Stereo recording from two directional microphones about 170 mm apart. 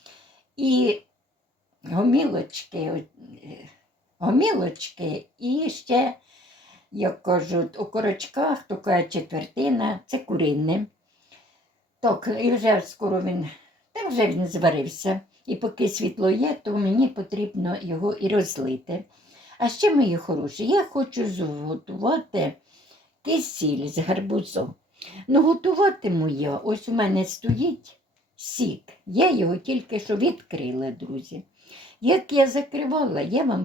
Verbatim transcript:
і гомілочки, гомілочки, і ще, як кажуть, у корочках така четвертина, це курине. Так, і вже скоро він, та вже він зварився. І поки світло є, то мені потрібно його і розлити. А ще, мої хороші, я хочу зготувати кисіль з гарбузом. Ну, готуватиму я, ось у мене стоїть сік. Я його тільки що відкрила, друзі. Як я закривала, я вам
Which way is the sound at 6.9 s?
25° right (ahead or behind).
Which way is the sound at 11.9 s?
25° right (ahead or behind).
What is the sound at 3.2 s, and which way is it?
Dog, 25° right (ahead or behind).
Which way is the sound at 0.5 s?
25° right (ahead or behind).